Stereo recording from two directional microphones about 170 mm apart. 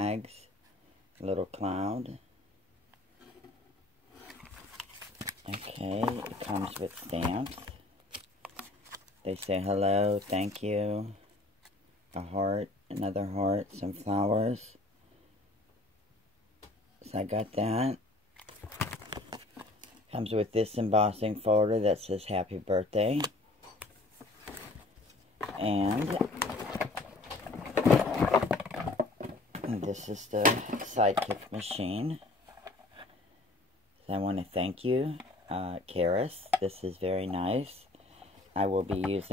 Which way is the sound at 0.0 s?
40° right (ahead or behind).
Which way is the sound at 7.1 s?
35° right (ahead or behind).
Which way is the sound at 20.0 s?
35° right (ahead or behind).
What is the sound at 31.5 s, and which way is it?
Speech, 35° right (ahead or behind).